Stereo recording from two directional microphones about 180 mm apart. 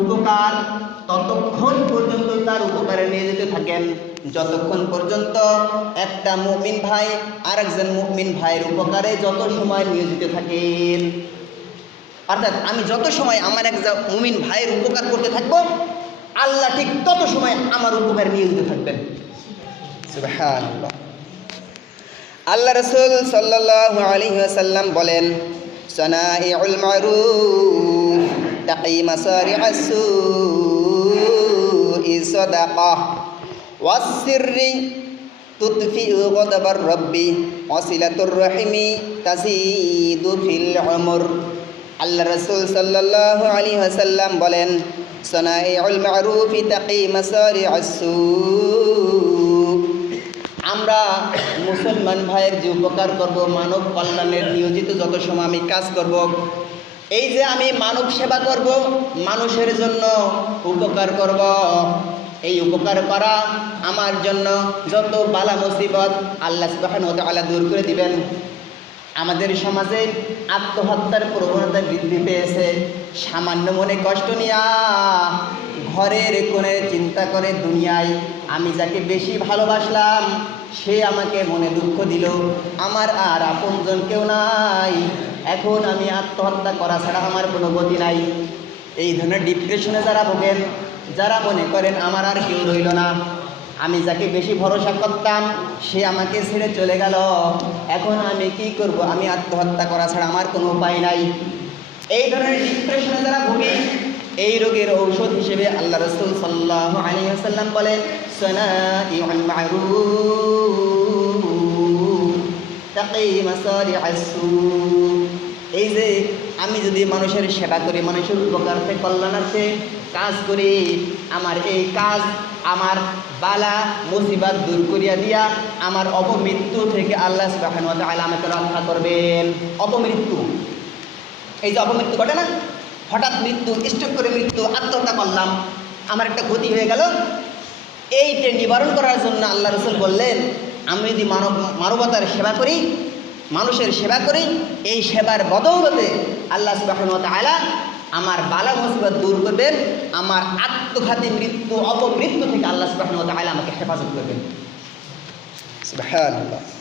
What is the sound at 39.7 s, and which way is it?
A man's voice, 35° left (ahead or behind).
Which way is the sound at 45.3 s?
Centre (ahead or behind).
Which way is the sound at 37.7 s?
35° left (ahead or behind).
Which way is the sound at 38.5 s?
10° left (ahead or behind).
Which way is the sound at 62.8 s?
10° right (ahead or behind).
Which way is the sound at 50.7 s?
Centre (ahead or behind).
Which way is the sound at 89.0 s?
15° left (ahead or behind).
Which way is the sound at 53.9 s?
10° right (ahead or behind).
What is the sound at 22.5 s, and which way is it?
A man's voice, centre (ahead or behind).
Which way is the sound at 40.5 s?
15° left (ahead or behind).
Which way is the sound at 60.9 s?
10° right (ahead or behind).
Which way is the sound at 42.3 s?
Centre (ahead or behind).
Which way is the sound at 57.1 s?
15° right (ahead or behind).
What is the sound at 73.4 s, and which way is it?
A man's voice, 10° left (ahead or behind).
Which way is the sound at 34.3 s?
10° left (ahead or behind).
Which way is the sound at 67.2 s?
10° right (ahead or behind).